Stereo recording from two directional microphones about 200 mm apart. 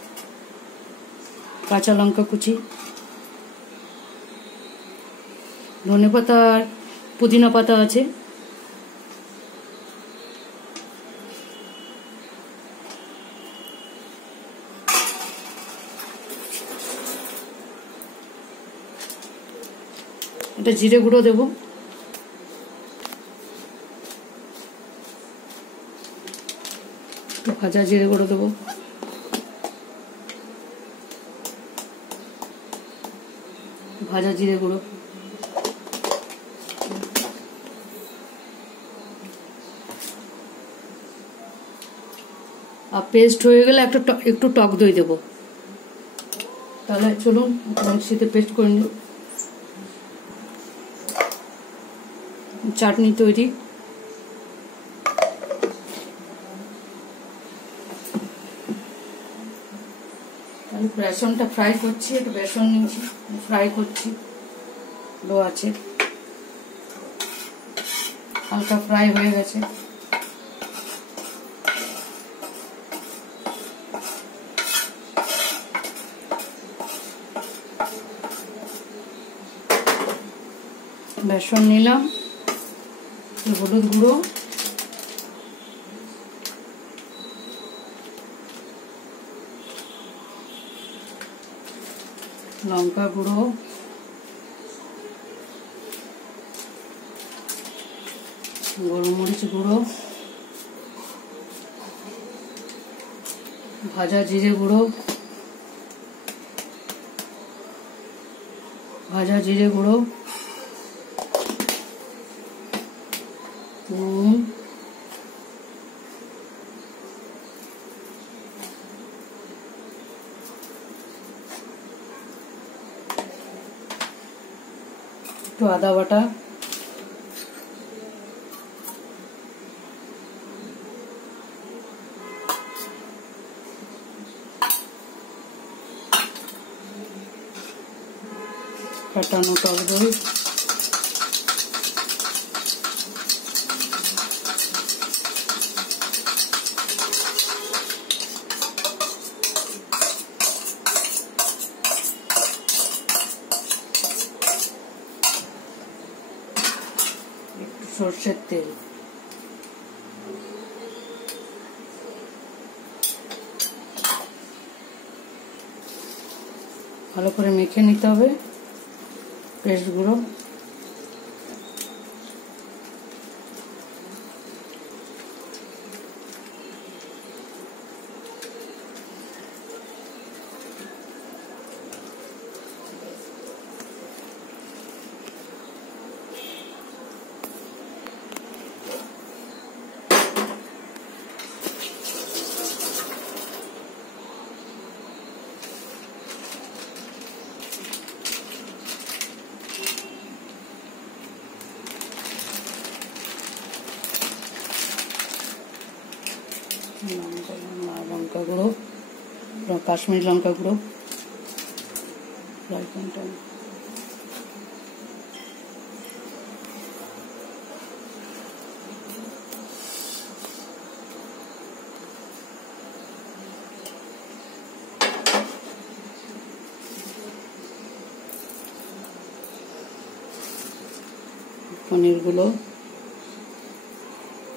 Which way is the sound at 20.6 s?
40° left (ahead or behind).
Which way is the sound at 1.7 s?
40° left (ahead or behind).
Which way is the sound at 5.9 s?
40° left (ahead or behind).